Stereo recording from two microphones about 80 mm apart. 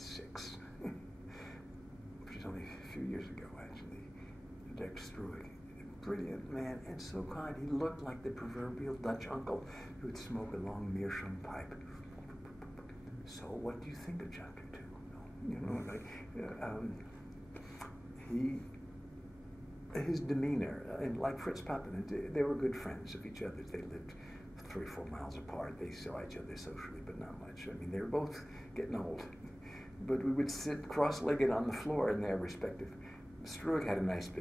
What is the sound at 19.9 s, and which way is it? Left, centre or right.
Speech, centre.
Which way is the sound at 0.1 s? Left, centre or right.
Centre.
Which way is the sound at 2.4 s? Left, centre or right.
Centre.